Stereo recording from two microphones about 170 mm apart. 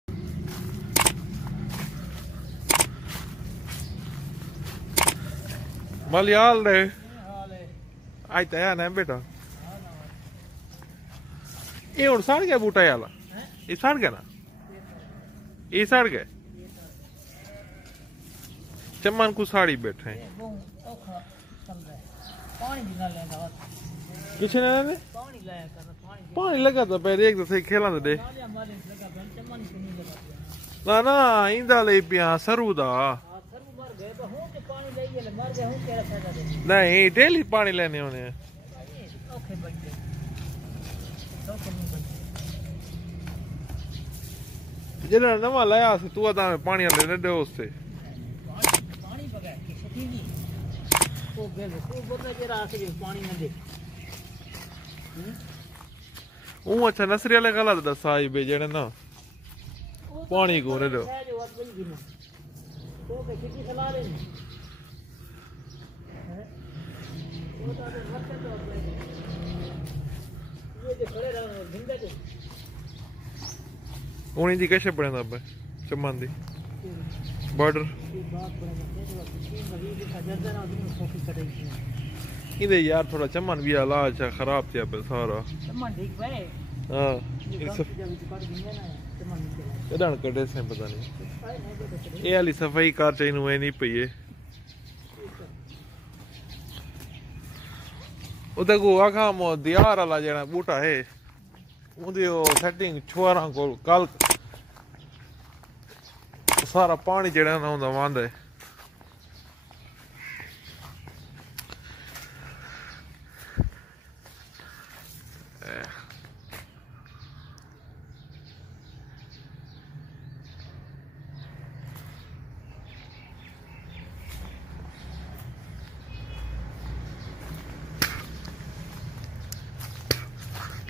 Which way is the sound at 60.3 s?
35° left (ahead or behind).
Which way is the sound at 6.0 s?
Centre (ahead or behind).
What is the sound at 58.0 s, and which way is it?
A man's voice, 35° left (ahead or behind).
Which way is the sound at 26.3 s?
30° left (ahead or behind).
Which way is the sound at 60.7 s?
20° left (ahead or behind).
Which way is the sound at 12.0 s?
25° left (ahead or behind).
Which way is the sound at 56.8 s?
15° left (ahead or behind).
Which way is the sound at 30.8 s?
20° left (ahead or behind).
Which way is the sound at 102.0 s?
25° left (ahead or behind).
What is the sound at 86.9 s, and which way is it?
Speech, 20° left (ahead or behind).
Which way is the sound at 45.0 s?
25° left (ahead or behind).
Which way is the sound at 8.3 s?
15° left (ahead or behind).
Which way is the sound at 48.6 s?
Centre (ahead or behind).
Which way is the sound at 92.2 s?
30° left (ahead or behind).